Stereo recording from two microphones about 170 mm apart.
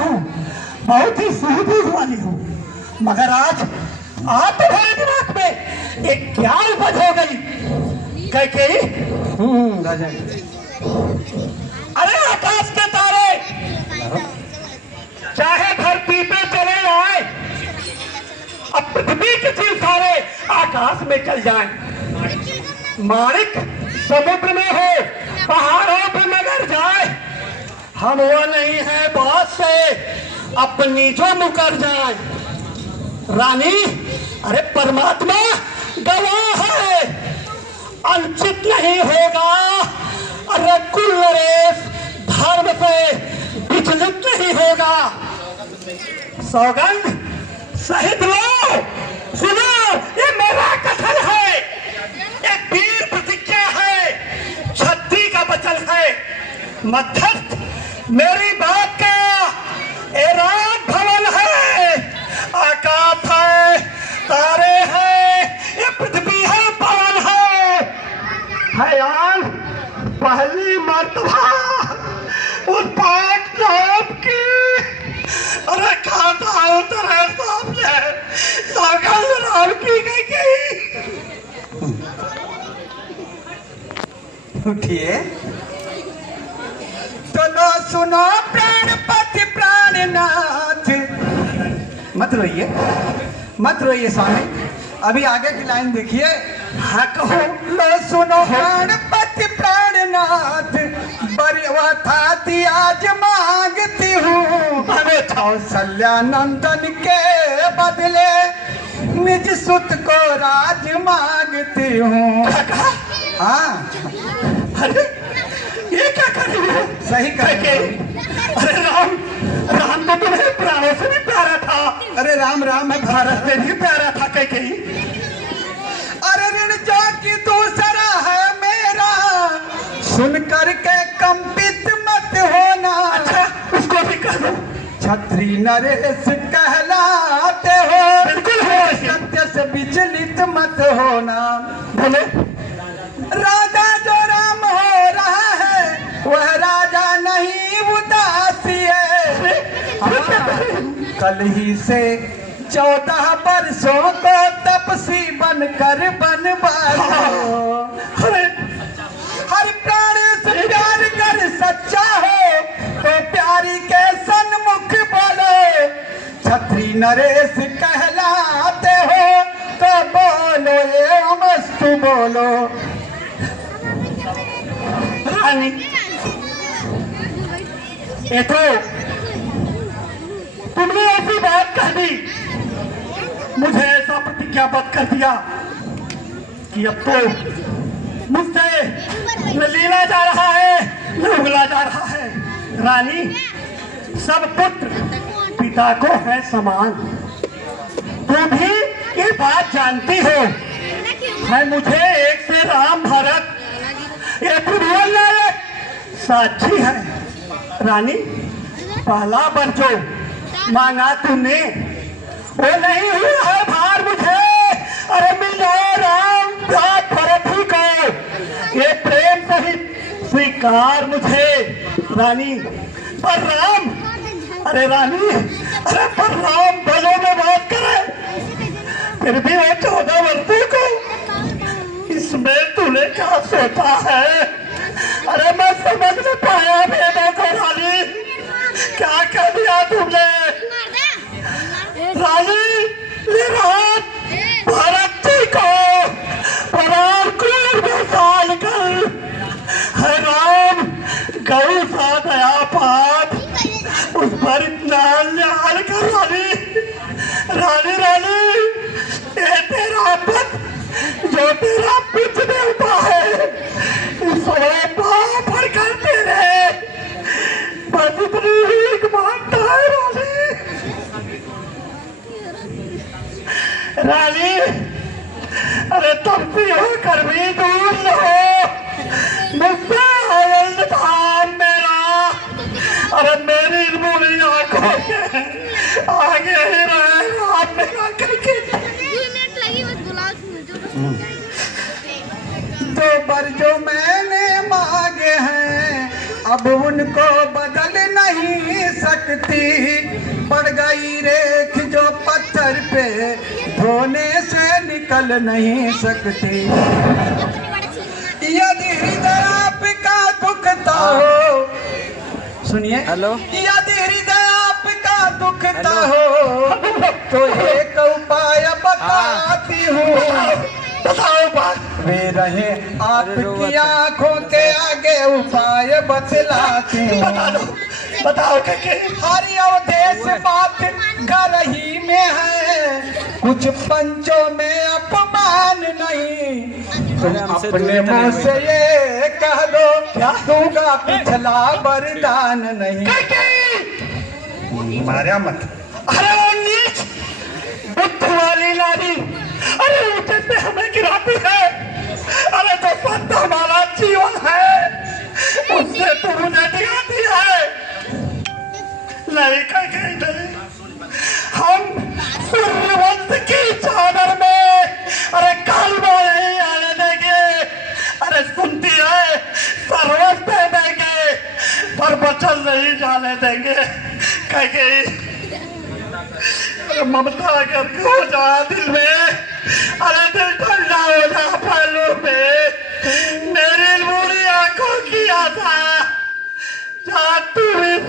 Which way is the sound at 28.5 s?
25° right (ahead or behind).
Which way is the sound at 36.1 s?
25° right (ahead or behind).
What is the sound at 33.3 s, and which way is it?
A man's voice, 25° right (ahead or behind).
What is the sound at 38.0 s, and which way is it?
A man's voice, 25° right (ahead or behind).